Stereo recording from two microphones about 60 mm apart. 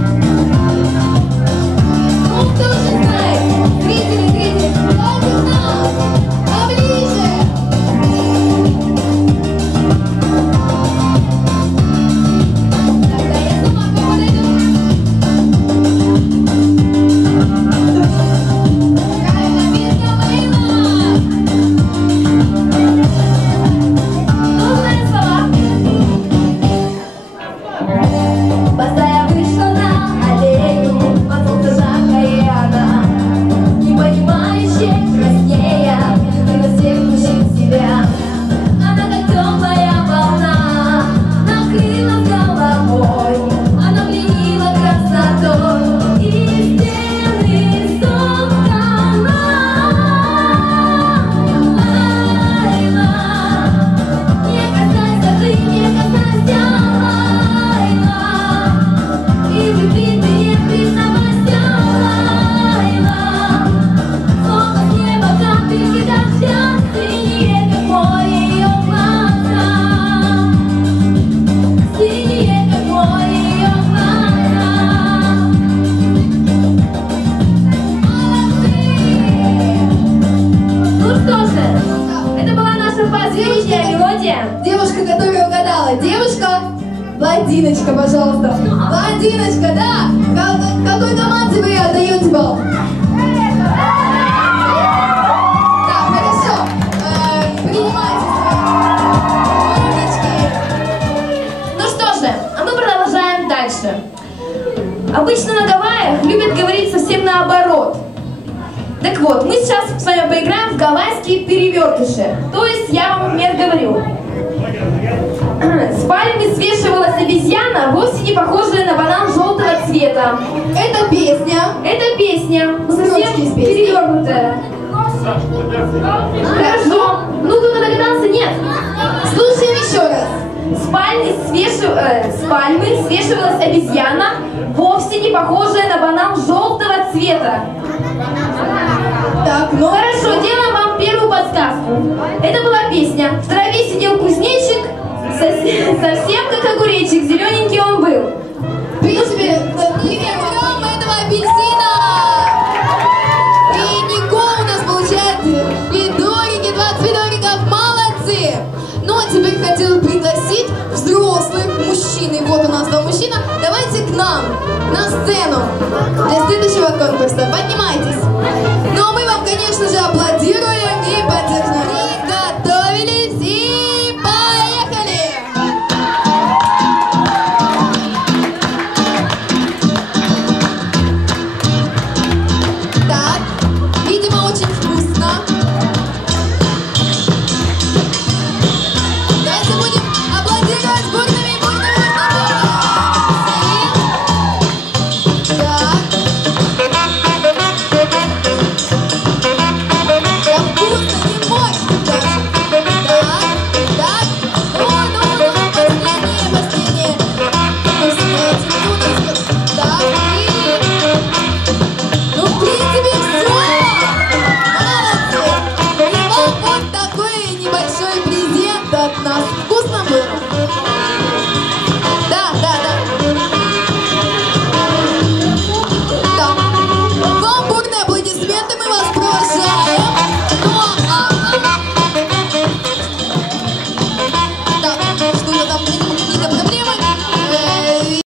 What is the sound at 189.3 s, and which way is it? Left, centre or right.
Music, centre.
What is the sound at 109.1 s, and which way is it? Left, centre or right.
A woman's voice, centre.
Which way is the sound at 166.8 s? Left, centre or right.
Centre.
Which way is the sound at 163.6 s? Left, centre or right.
Centre.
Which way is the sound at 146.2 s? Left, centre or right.
Centre.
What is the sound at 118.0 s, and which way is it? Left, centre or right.
A woman's voice, centre.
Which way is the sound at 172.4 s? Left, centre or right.
Centre.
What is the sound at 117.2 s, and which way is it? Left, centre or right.
A woman's voice, right.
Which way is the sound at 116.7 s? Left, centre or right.
Centre.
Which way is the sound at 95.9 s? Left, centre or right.
Centre.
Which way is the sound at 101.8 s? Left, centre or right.
Centre.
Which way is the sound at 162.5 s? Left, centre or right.
Centre.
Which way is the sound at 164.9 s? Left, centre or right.
Centre.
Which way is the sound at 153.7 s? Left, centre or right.
Centre.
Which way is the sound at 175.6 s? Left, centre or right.
Centre.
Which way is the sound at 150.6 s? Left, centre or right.
Centre.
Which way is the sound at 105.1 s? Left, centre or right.
Centre.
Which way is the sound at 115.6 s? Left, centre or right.
Centre.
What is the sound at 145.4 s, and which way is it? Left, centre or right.
Music, centre.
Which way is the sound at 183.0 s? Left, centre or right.
Centre.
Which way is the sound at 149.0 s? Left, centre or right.
Centre.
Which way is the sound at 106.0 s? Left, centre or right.
Centre.